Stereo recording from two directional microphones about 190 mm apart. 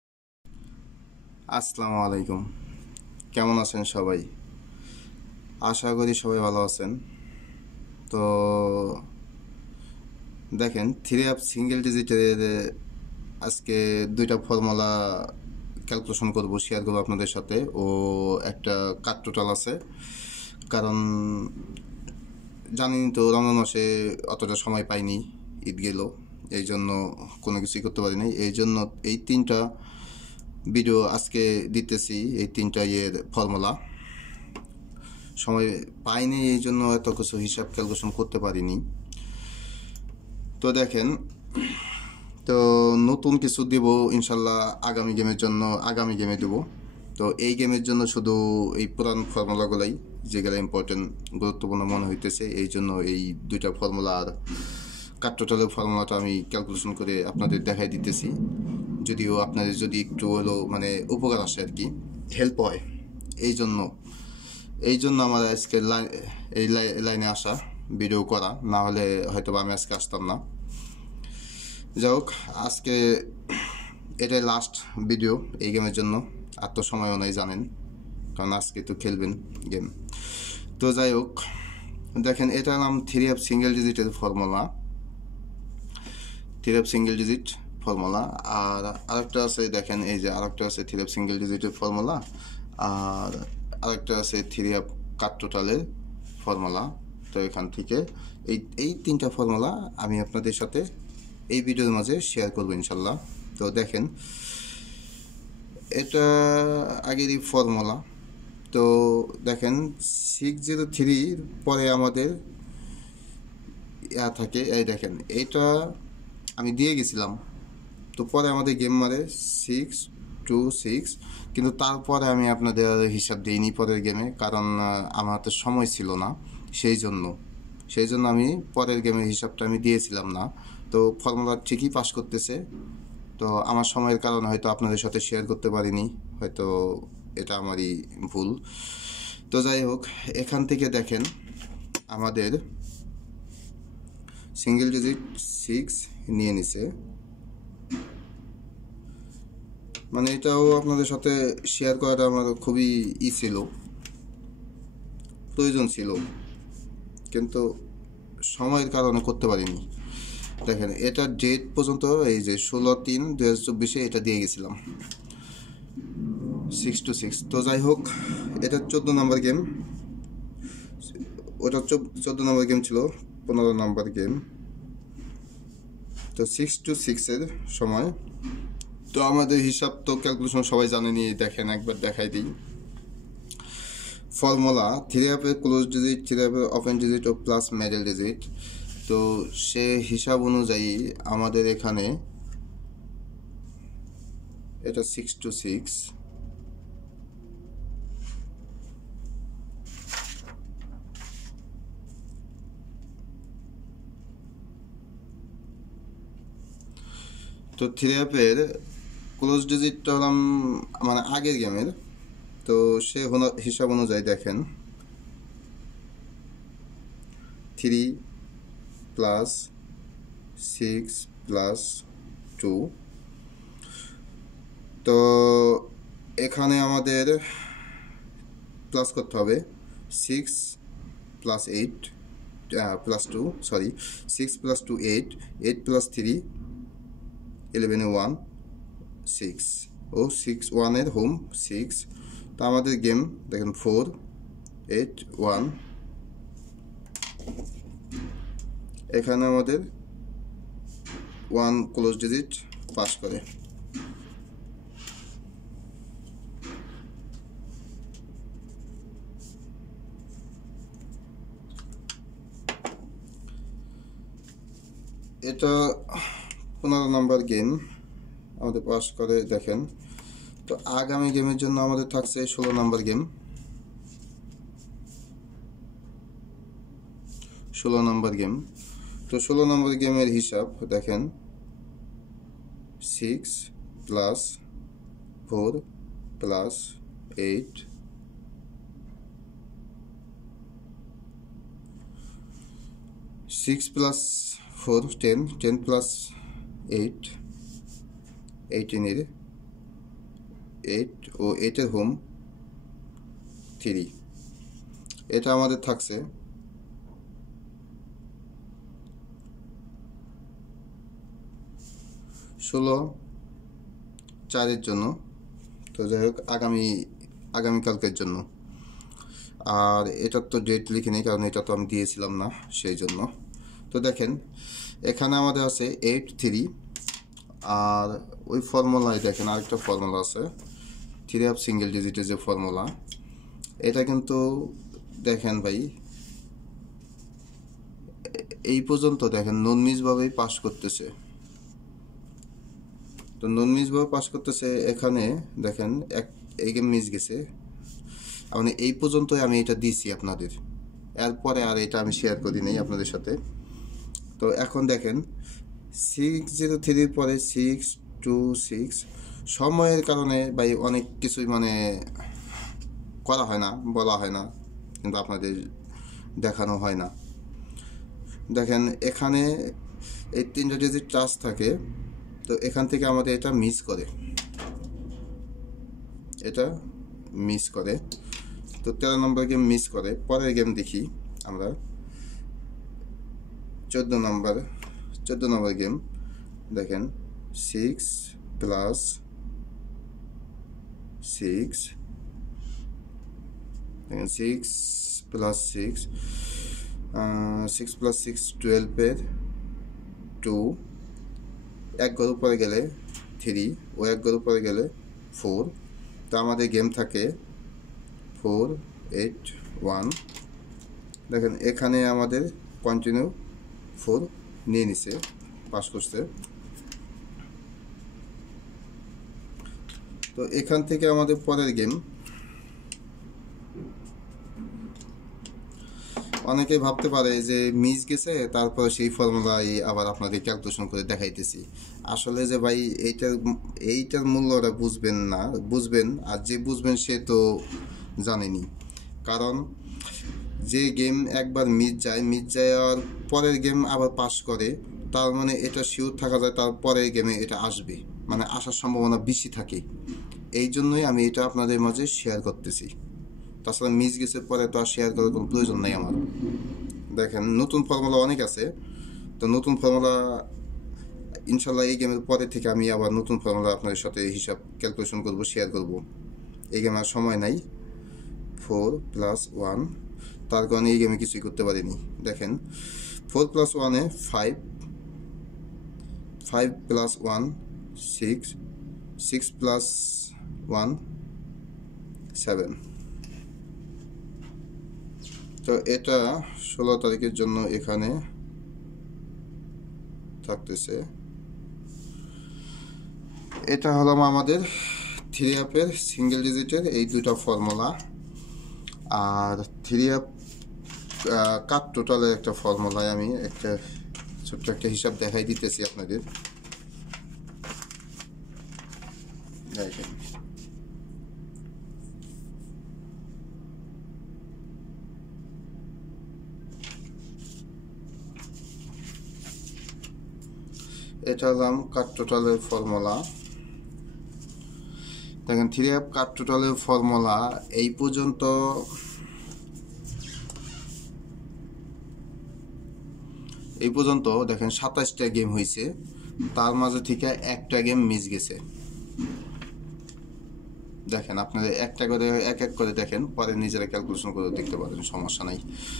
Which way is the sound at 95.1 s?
30° left (ahead or behind).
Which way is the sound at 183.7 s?
30° left (ahead or behind).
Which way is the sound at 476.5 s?
35° left (ahead or behind).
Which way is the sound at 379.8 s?
35° left (ahead or behind).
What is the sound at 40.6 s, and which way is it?
A man's voice, 30° left (ahead or behind).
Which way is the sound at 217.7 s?
40° left (ahead or behind).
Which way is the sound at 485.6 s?
35° left (ahead or behind).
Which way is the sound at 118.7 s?
35° left (ahead or behind).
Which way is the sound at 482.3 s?
35° left (ahead or behind).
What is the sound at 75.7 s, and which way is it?
Speech, 35° left (ahead or behind).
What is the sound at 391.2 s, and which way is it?
Speech, 35° left (ahead or behind).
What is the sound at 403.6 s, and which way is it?
Speech, 35° left (ahead or behind).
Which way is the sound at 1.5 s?
40° left (ahead or behind).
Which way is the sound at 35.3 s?
35° left (ahead or behind).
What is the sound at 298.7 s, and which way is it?
Speech, 30° left (ahead or behind).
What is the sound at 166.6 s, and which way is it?
A man's voice, 30° left (ahead or behind).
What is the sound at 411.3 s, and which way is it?
Speech, 35° left (ahead or behind).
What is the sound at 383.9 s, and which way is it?
Speech, 35° left (ahead or behind).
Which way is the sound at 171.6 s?
35° left (ahead or behind).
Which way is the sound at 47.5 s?
35° left (ahead or behind).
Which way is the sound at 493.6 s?
15° left (ahead or behind).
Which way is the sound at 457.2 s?
35° left (ahead or behind).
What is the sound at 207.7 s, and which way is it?
Speech, 30° left (ahead or behind).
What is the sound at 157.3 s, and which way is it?
Speech, 35° left (ahead or behind).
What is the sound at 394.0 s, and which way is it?
Speech, 35° left (ahead or behind).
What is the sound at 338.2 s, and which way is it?
Speech, 25° left (ahead or behind).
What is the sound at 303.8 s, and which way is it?
Speech, 30° left (ahead or behind).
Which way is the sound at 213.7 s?
35° left (ahead or behind).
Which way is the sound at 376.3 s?
35° left (ahead or behind).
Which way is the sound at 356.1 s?
35° left (ahead or behind).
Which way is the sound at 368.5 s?
35° left (ahead or behind).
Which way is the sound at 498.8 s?
25° left (ahead or behind).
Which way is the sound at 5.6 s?
35° left (ahead or behind).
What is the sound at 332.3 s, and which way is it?
A man's voice, 30° left (ahead or behind).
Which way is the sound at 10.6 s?
35° left (ahead or behind).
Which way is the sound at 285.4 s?
35° left (ahead or behind).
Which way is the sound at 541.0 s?
30° left (ahead or behind).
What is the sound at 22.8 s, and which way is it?
Speech, 35° left (ahead or behind).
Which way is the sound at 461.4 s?
35° left (ahead or behind).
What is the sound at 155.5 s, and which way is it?
Speech, 35° left (ahead or behind).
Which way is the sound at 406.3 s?
35° left (ahead or behind).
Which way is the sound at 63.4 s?
30° left (ahead or behind).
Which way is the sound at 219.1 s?
35° left (ahead or behind).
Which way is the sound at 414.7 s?
35° left (ahead or behind).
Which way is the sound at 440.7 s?
35° left (ahead or behind).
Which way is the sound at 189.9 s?
30° left (ahead or behind).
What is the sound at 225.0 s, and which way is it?
Speech, 35° left (ahead or behind).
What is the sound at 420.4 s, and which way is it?
Speech, 35° left (ahead or behind).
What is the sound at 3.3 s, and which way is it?
Speech, 30° left (ahead or behind).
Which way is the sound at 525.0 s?
25° left (ahead or behind).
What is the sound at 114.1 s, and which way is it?
Speech, 30° left (ahead or behind).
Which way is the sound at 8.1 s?
35° left (ahead or behind).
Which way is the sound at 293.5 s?
30° left (ahead or behind).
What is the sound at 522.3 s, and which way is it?
Speech, 25° left (ahead or behind).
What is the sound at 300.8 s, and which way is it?
Speech, 35° left (ahead or behind).